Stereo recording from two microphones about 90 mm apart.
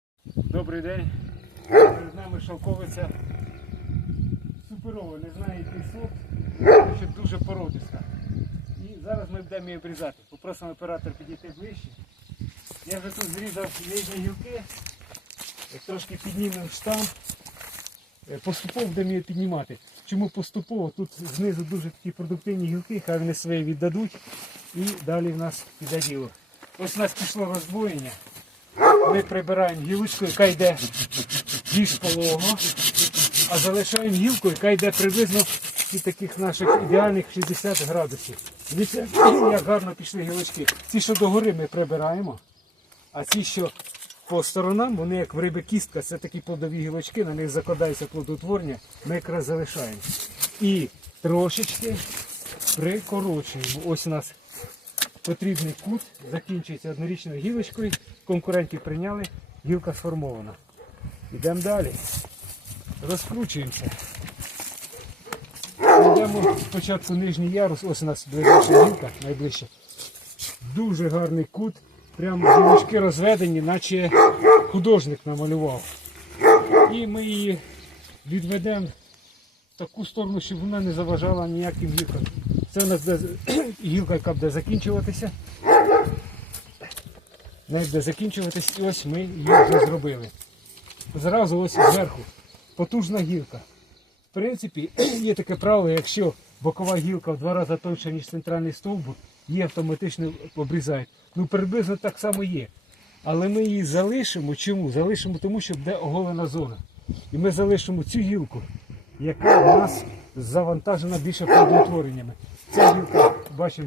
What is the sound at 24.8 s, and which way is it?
Speech, 5° right (ahead or behind).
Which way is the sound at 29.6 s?
10° left (ahead or behind).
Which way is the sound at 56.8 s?
5° right (ahead or behind).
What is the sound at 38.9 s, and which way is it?
Speech, 20° left (ahead or behind).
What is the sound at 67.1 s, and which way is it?
Speech, 60° left (ahead or behind).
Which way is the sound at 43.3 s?
45° left (ahead or behind).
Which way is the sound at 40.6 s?
40° left (ahead or behind).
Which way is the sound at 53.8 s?
20° right (ahead or behind).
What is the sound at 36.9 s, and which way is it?
Speech, 15° left (ahead or behind).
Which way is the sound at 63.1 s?
20° right (ahead or behind).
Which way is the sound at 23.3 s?
25° left (ahead or behind).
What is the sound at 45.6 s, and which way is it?
Speech, 50° left (ahead or behind).